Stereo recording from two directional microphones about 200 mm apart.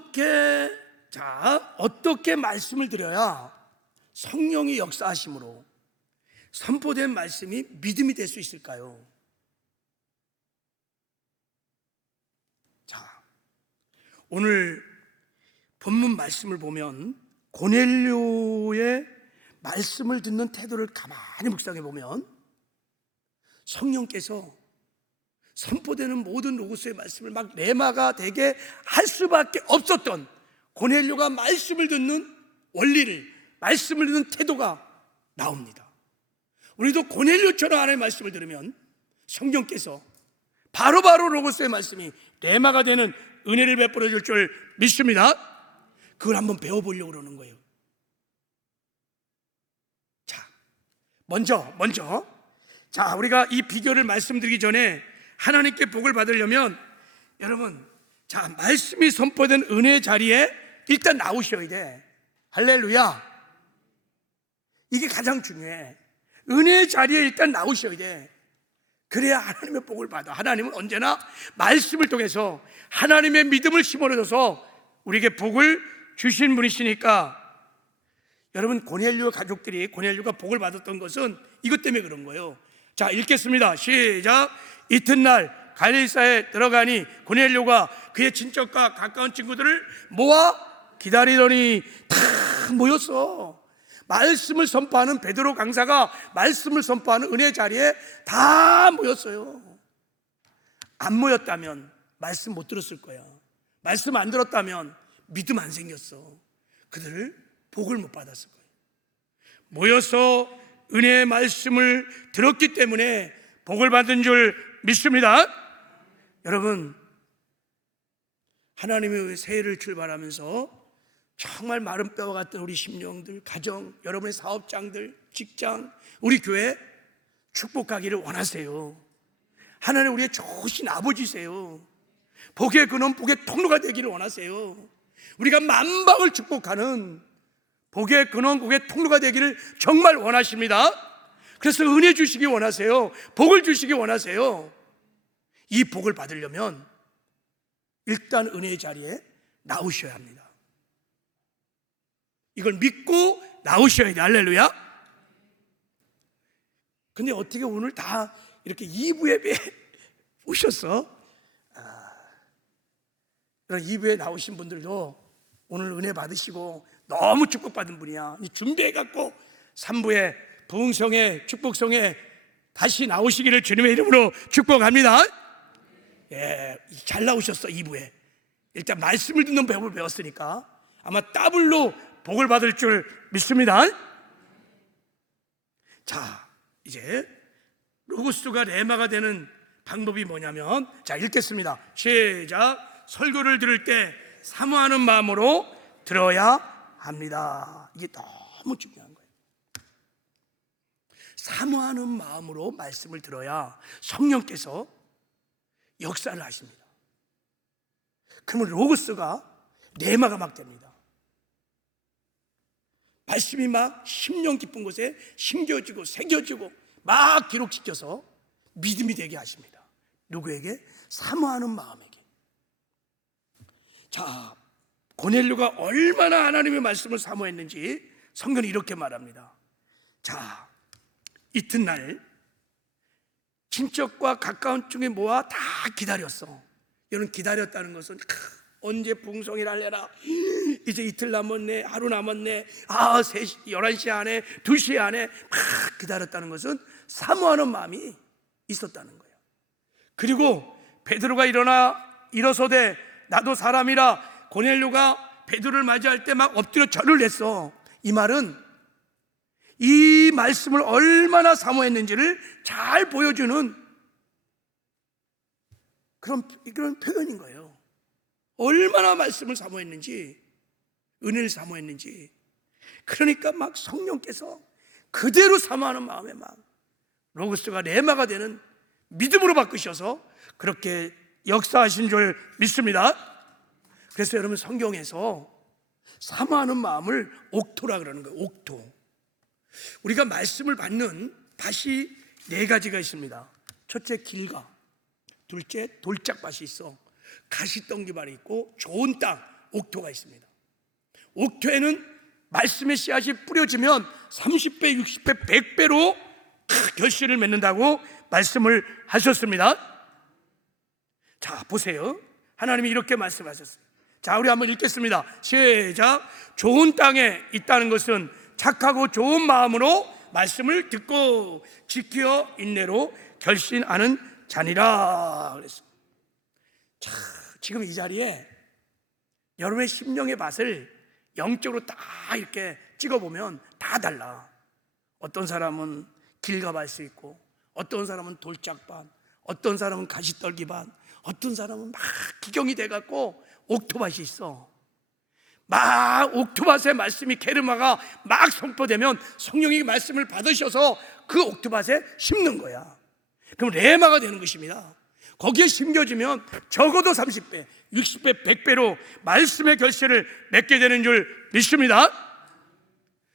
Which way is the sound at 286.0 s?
20° left (ahead or behind).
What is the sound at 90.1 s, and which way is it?
A man's voice, 30° right (ahead or behind).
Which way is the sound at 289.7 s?
70° right (ahead or behind).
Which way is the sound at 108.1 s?
45° right (ahead or behind).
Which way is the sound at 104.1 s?
25° left (ahead or behind).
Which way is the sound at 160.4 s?
55° right (ahead or behind).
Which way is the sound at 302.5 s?
10° right (ahead or behind).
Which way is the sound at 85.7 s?
5° right (ahead or behind).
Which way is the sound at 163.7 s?
15° right (ahead or behind).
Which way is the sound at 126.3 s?
60° right (ahead or behind).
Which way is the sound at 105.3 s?
50° right (ahead or behind).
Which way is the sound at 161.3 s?
20° right (ahead or behind).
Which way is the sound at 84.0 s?
65° right (ahead or behind).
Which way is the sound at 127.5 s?
15° right (ahead or behind).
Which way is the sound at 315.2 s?
15° right (ahead or behind).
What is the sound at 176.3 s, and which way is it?
A man's voice, 30° right (ahead or behind).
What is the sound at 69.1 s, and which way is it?
Speech, 15° right (ahead or behind).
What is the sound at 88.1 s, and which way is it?
A man's voice, 60° right (ahead or behind).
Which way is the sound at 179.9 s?
Centre (ahead or behind).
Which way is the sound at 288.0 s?
60° right (ahead or behind).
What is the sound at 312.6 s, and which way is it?
A man's voice, 5° left (ahead or behind).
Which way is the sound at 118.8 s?
40° right (ahead or behind).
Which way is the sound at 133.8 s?
20° right (ahead or behind).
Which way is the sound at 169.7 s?
Centre (ahead or behind).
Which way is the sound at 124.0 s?
10° right (ahead or behind).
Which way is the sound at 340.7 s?
35° right (ahead or behind).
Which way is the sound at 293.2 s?
15° right (ahead or behind).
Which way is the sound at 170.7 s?
30° right (ahead or behind).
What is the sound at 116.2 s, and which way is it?
A man's voice, 10° left (ahead or behind).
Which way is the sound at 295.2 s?
35° left (ahead or behind).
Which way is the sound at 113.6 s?
10° right (ahead or behind).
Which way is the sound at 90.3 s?
15° right (ahead or behind).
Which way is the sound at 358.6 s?
10° left (ahead or behind).